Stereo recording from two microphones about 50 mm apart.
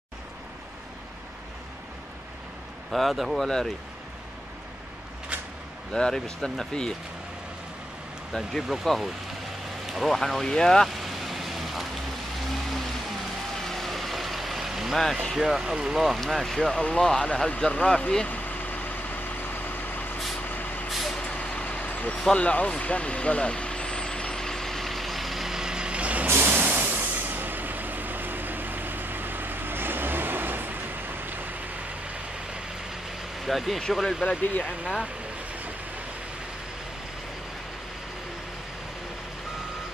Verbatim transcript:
هذا هو لاري. لاري بيستنى فيه تنجيب له قهوة. روح انا وياه. ما شاء الله ما شاء الله على هالجرافة، يتطلعوا مشان الزبالات. شايفين شغل البلدية عنا؟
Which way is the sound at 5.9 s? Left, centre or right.
Centre.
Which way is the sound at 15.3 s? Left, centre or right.
Centre.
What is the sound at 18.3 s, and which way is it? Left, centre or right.
Vehicle, left.